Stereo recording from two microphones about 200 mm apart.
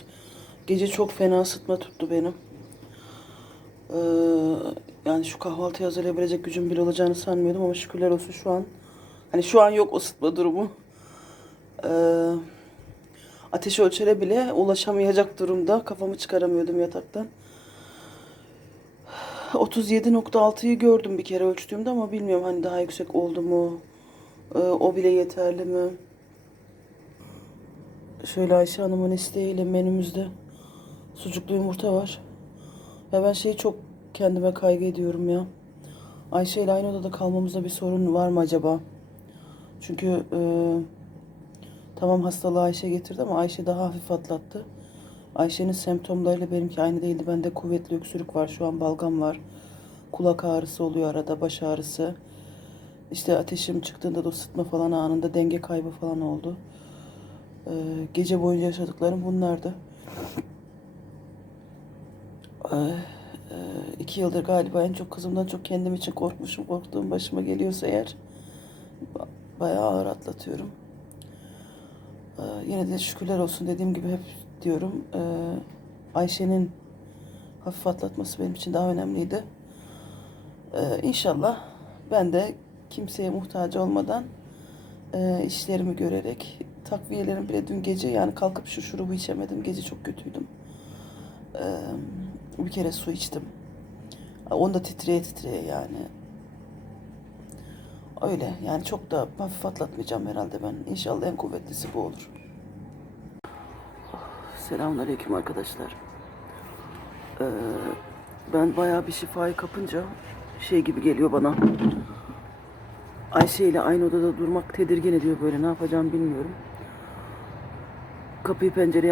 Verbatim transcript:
Gece çok fena sıtma tuttu benim. Ee, yani şu kahvaltıyı hazırlayabilecek gücüm bile olacağını sanmıyordum ama şükürler olsun şu an. Hani şu an yok o sıtma durumu. Ee, ateş ölçere bile ulaşamayacak durumda. Kafamı çıkaramıyordum yataktan. otuz yedi nokta altıyı gördüm bir kere ölçtüğümde ama bilmiyorum hani daha yüksek oldu mu? Ee, o bile yeterli mi? Şöyle Ayşe Hanım'ın isteğiyle menümüzde sucuklu yumurta var. Ya ben şeyi çok kendime kaygı ediyorum ya. Ayşe ile aynı odada kalmamızda bir sorun var mı acaba? Çünkü e, tamam hastalığı Ayşe getirdi ama Ayşe daha hafif atlattı. Ayşe'nin semptomlarıyla benimki aynı değildi. Bende kuvvetli öksürük var. Şu an balgam var. Kulak ağrısı oluyor arada. Baş ağrısı. İşte ateşim çıktığında da ısıtma falan anında denge kaybı falan oldu. Ee, gece boyunca yaşadıklarım bunlardı. Ee, e, iki yıldır galiba en çok kızımdan çok kendim için korkmuşum. Korktuğum başıma geliyorsa eğer bayağı ağır atlatıyorum. Ee, yine de şükürler olsun dediğim gibi hep diyorum. Ee, Ayşe'nin hafif atlatması benim için daha önemliydi. Ee, İnşallah ben de kimseye muhtaç olmadan e, işlerimi görerek takviyelerim bile dün gece yani kalkıp şu şurubu içemedim. Gece çok kötüydüm. Ee, bir kere su içtim. Onu da titreye titreye yani. Öyle yani çok da hafif atlatmayacağım herhalde ben. İnşallah en kuvvetlisi bu olur. Selamünaleyküm arkadaşlar. Ee, ben bayağı bir şifayı kapınca şey gibi geliyor bana. Ayşe ile aynı odada durmak tedirgin ediyor böyle. Ne yapacağımı bilmiyorum. Kapıyı pencereye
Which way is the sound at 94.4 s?
20° left (ahead or behind).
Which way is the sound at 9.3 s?
Centre (ahead or behind).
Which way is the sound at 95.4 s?
20° left (ahead or behind).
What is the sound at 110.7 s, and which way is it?
Speech, 10° left (ahead or behind).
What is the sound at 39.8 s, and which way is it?
Speech, 20° left (ahead or behind).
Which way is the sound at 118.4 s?
10° left (ahead or behind).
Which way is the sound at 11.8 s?
Centre (ahead or behind).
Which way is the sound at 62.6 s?
20° left (ahead or behind).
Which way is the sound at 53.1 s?
20° left (ahead or behind).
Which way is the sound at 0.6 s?
Centre (ahead or behind).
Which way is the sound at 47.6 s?
20° left (ahead or behind).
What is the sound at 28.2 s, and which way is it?
Speech, 15° left (ahead or behind).